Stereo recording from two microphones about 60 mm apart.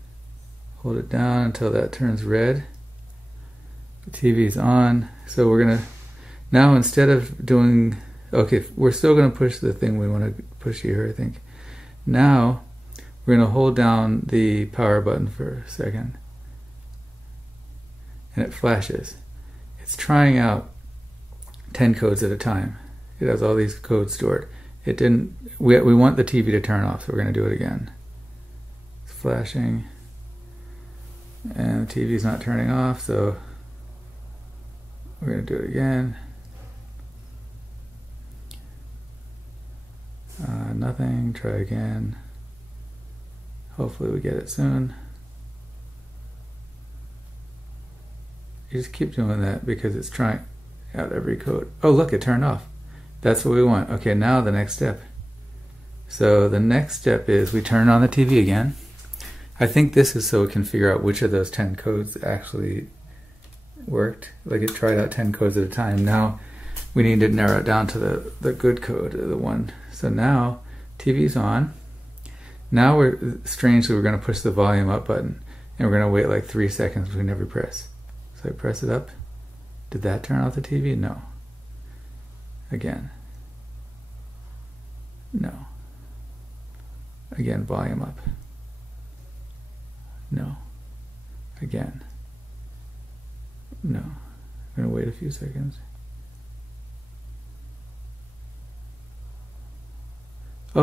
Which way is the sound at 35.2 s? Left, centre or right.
Centre.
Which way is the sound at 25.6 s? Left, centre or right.
Centre.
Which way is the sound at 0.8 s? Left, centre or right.
Centre.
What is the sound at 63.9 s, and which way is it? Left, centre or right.
Speech, right.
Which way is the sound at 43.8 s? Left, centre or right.
Centre.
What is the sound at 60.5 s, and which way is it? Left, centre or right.
Speech, centre.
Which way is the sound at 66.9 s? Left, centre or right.
Centre.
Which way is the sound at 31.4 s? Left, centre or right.
Centre.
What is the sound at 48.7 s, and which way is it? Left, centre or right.
Speech, centre.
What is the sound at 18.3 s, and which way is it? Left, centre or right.
Speech, centre.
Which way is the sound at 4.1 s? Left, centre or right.
Right.